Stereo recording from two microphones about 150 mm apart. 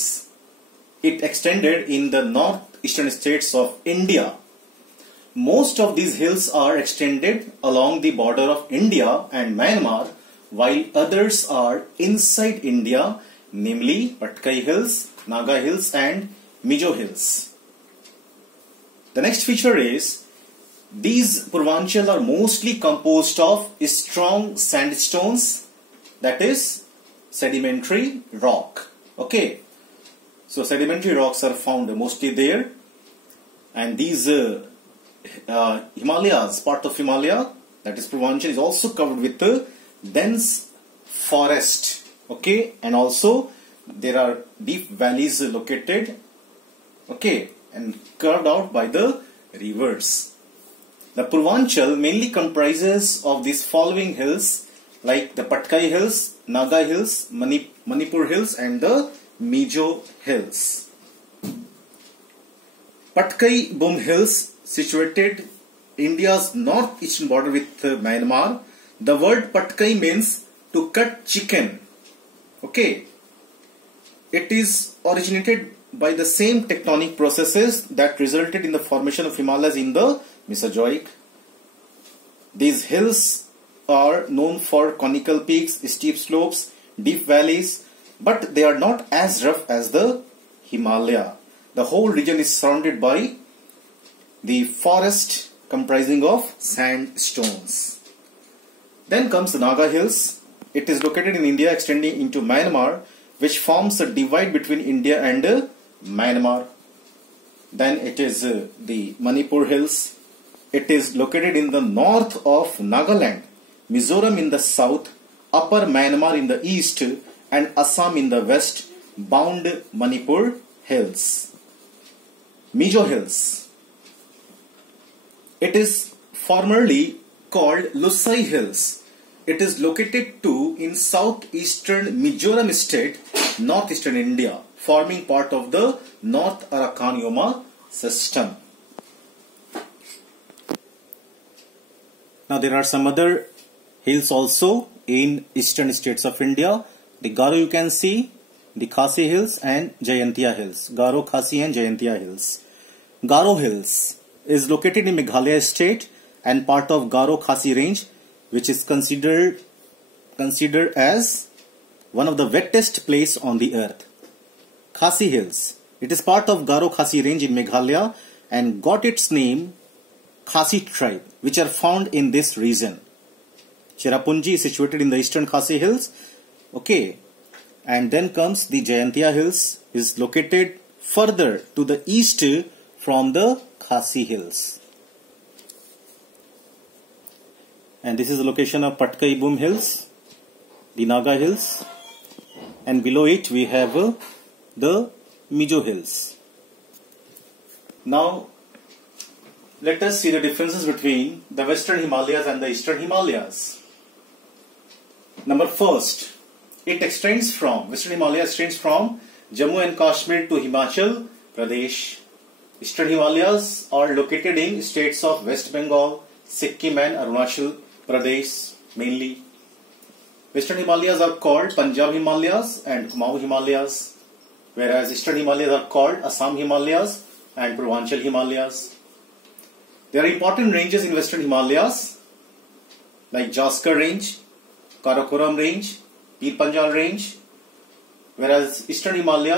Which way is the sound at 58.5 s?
90° right.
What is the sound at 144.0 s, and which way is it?
Speech, 55° right (ahead or behind).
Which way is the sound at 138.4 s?
65° right (ahead or behind).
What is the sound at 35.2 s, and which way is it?
Speech, 65° right (ahead or behind).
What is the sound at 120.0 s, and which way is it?
Speech, 65° right (ahead or behind).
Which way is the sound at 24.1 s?
65° right (ahead or behind).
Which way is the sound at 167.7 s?
60° right (ahead or behind).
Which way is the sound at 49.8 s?
90° right.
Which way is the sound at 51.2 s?
60° right (ahead or behind).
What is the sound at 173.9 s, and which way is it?
Speech, 55° right (ahead or behind).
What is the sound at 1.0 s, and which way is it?
Speech, 65° right (ahead or behind).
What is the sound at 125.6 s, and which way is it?
Speech, 75° right (ahead or behind).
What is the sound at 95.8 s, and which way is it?
Speech, 60° right (ahead or behind).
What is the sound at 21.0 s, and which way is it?
Speech, 65° right (ahead or behind).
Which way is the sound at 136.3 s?
90° right.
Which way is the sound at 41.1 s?
60° right (ahead or behind).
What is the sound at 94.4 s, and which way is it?
Speech, 60° right (ahead or behind).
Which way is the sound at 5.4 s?
65° right (ahead or behind).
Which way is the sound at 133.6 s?
90° right.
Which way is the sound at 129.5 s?
90° right.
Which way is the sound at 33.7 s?
65° right (ahead or behind).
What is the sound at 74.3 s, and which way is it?
Speech, 90° right.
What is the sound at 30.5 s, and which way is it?
Speech, 70° right (ahead or behind).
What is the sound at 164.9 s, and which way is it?
Speech, 55° right (ahead or behind).